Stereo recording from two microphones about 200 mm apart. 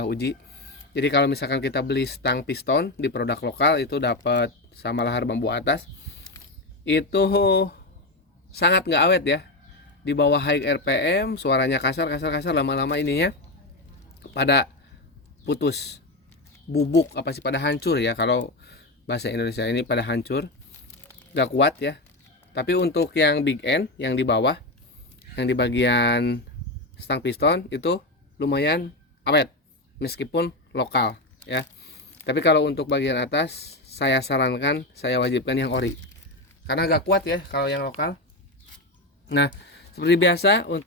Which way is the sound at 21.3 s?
60° left (ahead or behind).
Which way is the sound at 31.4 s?
60° left (ahead or behind).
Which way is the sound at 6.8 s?
55° left (ahead or behind).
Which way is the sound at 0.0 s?
55° left (ahead or behind).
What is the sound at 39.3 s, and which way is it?
Speech, 60° left (ahead or behind).